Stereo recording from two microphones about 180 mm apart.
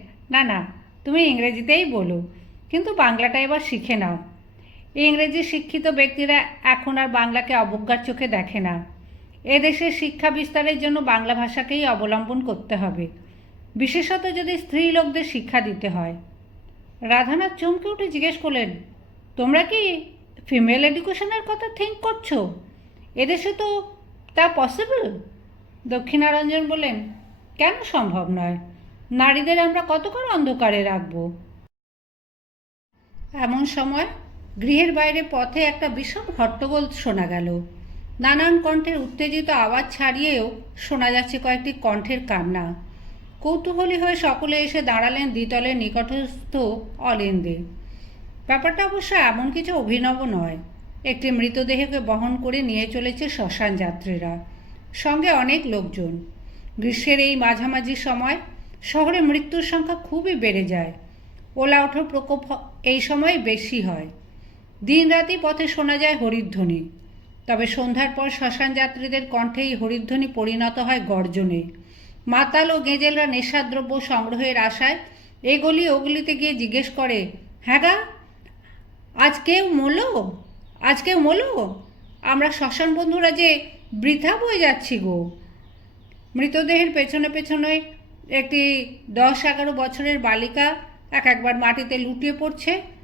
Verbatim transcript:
না না, তুমি ইংরেজিতেই বলো, কিন্তু বাংলাটা এবার শিখে নাও। ইংরেজি শিক্ষিত ব্যক্তিরা এখন আর বাংলাকে অবজ্ঞার চোখে দেখে না। এদেশে শিক্ষা বিস্তারের জন্য বাংলা ভাষাকেই অবলম্বন করতে হবে, বিশেষত যদি স্ত্রী লোকদের শিক্ষা দিতে হয়। রাধানাথ চমকে উঠে জিজ্ঞেস করলেন, তোমরা কি ফিমেল এডুকেশনের কথা থিঙ্ক করছো? এদেশে তো তা পসিবল। দক্ষিণারঞ্জন বললেন, কেন সম্ভব নয়? নারীদের আমরা কতক্ষণ অন্ধকারে রাখব? এমন সময় গৃহের বাইরে পথে একটা বিষম হট্টগোল শোনা গেল। নানান কণ্ঠের উত্তেজিত আওয়াজ ছাড়িয়েও শোনা যাচ্ছে কয়েকটি কণ্ঠের কান্না। কৌতূহলী হয়ে সকলে এসে দাঁড়ালেন দ্বিতলের নিকটস্থ অলিন্দে। ব্যাপারটা অবশ্য এমন কিছু অভিনব নয়। একটি মৃতদেহকে বহন করে নিয়ে চলেছে শ্মশান যাত্রীরা, সঙ্গে অনেক লোকজন। গ্রীষ্মের এই মাঝামাঝি সময় শহরে মৃত্যুর সংখ্যা খুবই বেড়ে যায়। ওলা ওঠার প্রকোপ এই সময় বেশি হয়। দিন রাতি পথে শোনা যায় হরিধ্বনি, তবে সন্ধ্যার পর শ্মশান যাত্রীদের কণ্ঠে এই হরিধ্বনি পরিণত হয় গর্জনে। মাতাল ও গেজেলরা নেশাদ্রব্য সংগ্রহের আশায় এগলি ওগলিতে গিয়ে জিজ্ঞেস করে, হ্যাঁ গা, আজ কেউ মলো? আজ কেউ মলো? আমরা শ্মশান বন্ধুরা যে বৃথা বয়ে যাচ্ছি গো। মৃতদেহের পেছনে পেছনে একটি দশ এগারো বছরের বালিকা এক একবার মাটিতে লুটিয়ে পড়ছে,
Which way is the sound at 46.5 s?
45° right (ahead or behind).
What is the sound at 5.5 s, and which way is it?
A woman's voice, 45° right (ahead or behind).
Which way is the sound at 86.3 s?
50° right (ahead or behind).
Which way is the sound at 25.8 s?
45° right (ahead or behind).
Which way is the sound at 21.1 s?
40° right (ahead or behind).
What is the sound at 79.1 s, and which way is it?
A man's voice, 55° right (ahead or behind).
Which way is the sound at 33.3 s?
45° right (ahead or behind).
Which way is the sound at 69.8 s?
50° right (ahead or behind).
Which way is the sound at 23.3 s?
40° right (ahead or behind).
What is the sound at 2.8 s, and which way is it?
A woman's voice, 40° right (ahead or behind).